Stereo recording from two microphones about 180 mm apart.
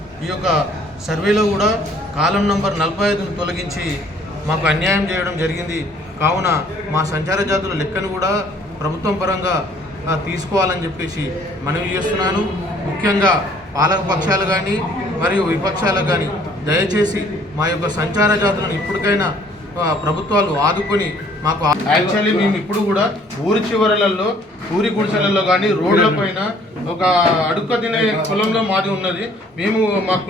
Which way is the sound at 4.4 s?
5° right (ahead or behind).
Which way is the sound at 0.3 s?
Centre (ahead or behind).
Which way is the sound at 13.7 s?
20° right (ahead or behind).